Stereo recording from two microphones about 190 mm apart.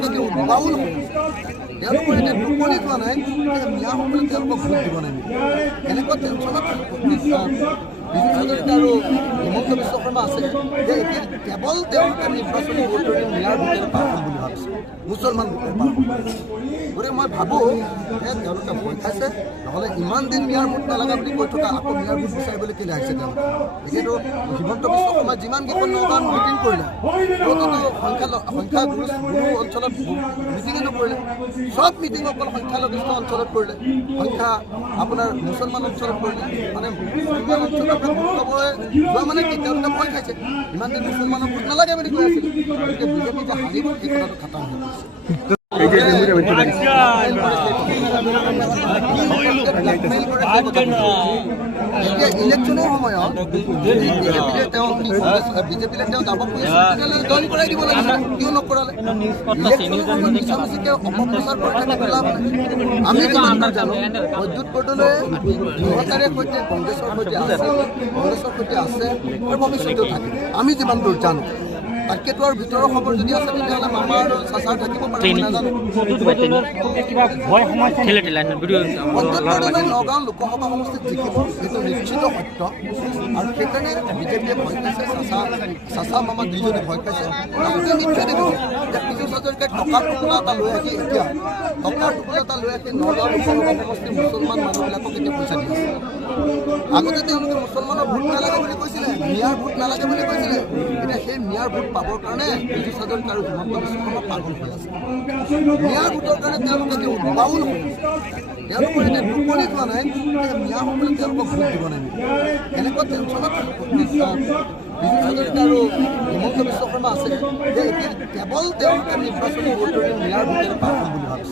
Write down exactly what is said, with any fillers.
বাউল তেওঁলোকৰ এতিয়া টোপনি যোৱা নাই মিয়াসকলে তেওঁলোকক ভোট দিব নাই এনেকুৱা টেনশ্যনত বিজু হাজৰিকা আৰু হিমন্ত বিশ্ব শৰ্মা আছে যে এতিয়া কেৱল তেওঁলোকে নিৰ্বাচনী ভোটৰ মিয়াৰ ভোটেৰে পাৰ হ'ম বুলি ভাবিছে মুছলমান ভোটেৰে পাৰ হ'ম গতিকে মই ভাবোঁ যে তেওঁলোকে ভয় খাইছে নহ'লে ইমান দিন মিয়াৰ ভোট নালাগা বুলি কৈ থকা আকৌ মিয়াৰ ভোট বিচাৰিবলৈ কেলৈ আহিছে তেওঁলোকে এতিয়াতো হিমন্ত বিশ্ব শৰ্মাই যিমান কেইখন নগাঁৱত মিটিং কৰিলে প্ৰতিটো সংখ্যা সংখ্যা গুৰু অঞ্চলত মিটিঙে নকৰিলে সব মিটিং অকল সংখ্যালঘিষ্ঠ অঞ্চলত কৰিলে সংখ্যা আপোনাৰ মুছলমান অঞ্চলত কৰিলে মানে মুছলমান অঞ্চলত ভোট যোৱা মানে কি তেওঁলোকে ভয় খাইছে ইমান দিন মুছলমানৰ ভোট নালাগে বুলি কৈ আছিল গতিকে বিজেপি যে হাৰিব এই কথাটো খাটাং হৈ এতিয়া ইলেকশ্যনৰ সময়ত বিজেপিলে তেওঁ বিজেপিলে তেওঁ যাব খুজিছিল জইন কৰাই দিব লাগিছিল কিয় নকৰালে ইলেকশ্যনৰ সময়ত মিছামিছিকৈ অপপ্ৰচাৰ কৰি থাকিব লাভ নাই আমি যিমান জানো বৈদ্যুৎ বৰদলৈ দৃঢ়তাৰে সৈতে কংগ্ৰেছৰ সৈতে আছে কংগ্ৰেছৰ সৈতে আছে আৰু ভৱিষ্যতেও থাকে আমি যিমান দূৰ জানো তাকেতো আৰু ভিতৰৰ খবৰ যদি আছে তেতিয়াহ'লে মামা আৰু চাচাৰ থাকিব পাৰে নাজানো নগাঁও লোকসভা সমষ্টিত জিকিব সেইটো নিশ্চিত সত্য আৰু সেইকাৰণে বিজেপিয়ে ভয় খাইছে চাচা চাচা মামা দুইজনে ভয় খাইছে তেওঁলোকে নিশ্চয় দেখিব যে বিজু হাজৰিকাই টকাৰ টুকুৰা এটা লৈ আহি এতিয়া টকাৰ টুকুৰা এটা লৈ আহি নগাঁও লোকসভা সমষ্টিৰ মুছলমান মানুহবিলাকক এতিয়া পইচা দি আছে আগতে তেওঁলোকে মুছলমানৰ ভোট নালাগে বুলি কৈছিলে মিয়াৰ ভোট নালাগে বুলি কৈছিলে এতিয়া সেই মিয়াৰ ভোট পাবৰ কাৰণে বিজু হাজৰিকা আৰু হিমন্ত বিশ্ব শৰ্মা পাগল হৈ আছে মিয়াৰ ভোটৰ কাৰণে তেওঁলোকে বাউল হৈ আছে তেওঁলোকৰ এতিয়া টোপনি যোৱা নাই মিয়াসকলে তেওঁলোকক ভোট দিব নাই এনেকুৱা টেনশ্যনত বিজু হাজৰিকা আৰু হিমন্ত বিশ্ব শৰ্মা আছে যে এতিয়া কেৱল তেওঁলোকে নিৰ্বাচনী ভোটৰ মিয়াৰ ভোটেৰে পাৰ হ'ম বুলি ভাবিছে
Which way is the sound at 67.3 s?
25° right (ahead or behind).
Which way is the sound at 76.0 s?
50° right (ahead or behind).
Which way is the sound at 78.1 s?
5° right (ahead or behind).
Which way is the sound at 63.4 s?
5° right (ahead or behind).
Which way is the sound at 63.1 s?
30° right (ahead or behind).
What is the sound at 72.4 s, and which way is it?
A man's voice, 25° right (ahead or behind).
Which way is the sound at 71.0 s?
15° right (ahead or behind).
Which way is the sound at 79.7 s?
30° right (ahead or behind).